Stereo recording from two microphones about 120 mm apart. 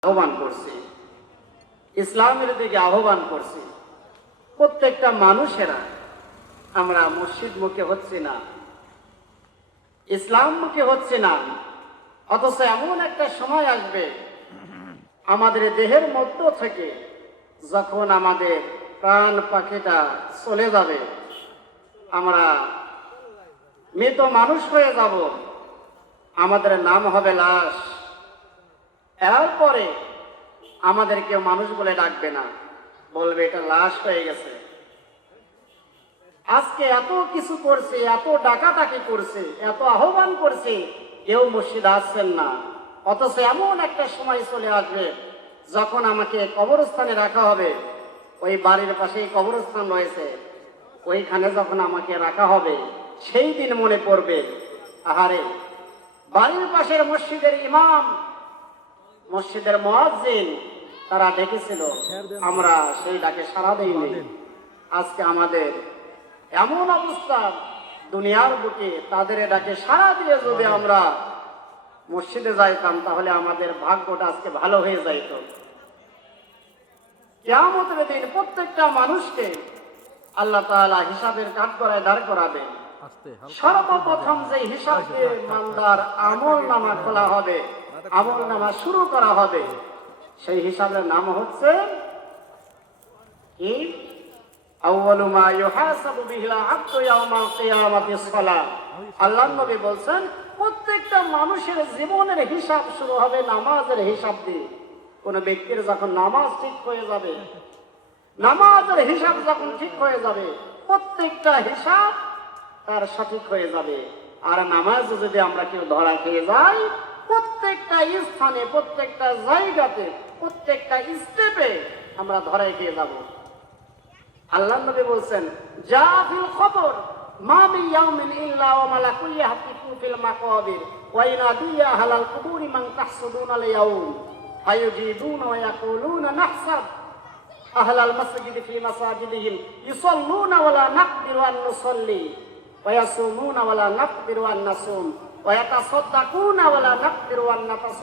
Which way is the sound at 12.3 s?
35° right (ahead or behind).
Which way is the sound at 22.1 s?
35° right (ahead or behind).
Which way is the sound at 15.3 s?
35° right (ahead or behind).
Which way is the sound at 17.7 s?
35° right (ahead or behind).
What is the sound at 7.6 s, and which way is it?
A man's voice, 50° right (ahead or behind).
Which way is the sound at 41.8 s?
35° right (ahead or behind).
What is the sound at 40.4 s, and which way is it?
A man's voice, 35° right (ahead or behind).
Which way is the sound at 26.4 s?
35° right (ahead or behind).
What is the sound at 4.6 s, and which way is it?
Speech, 35° right (ahead or behind).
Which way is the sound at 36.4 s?
35° right (ahead or behind).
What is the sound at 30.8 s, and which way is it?
A man's voice, 35° right (ahead or behind).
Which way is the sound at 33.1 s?
35° right (ahead or behind).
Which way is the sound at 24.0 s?
35° right (ahead or behind).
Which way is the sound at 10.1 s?
35° right (ahead or behind).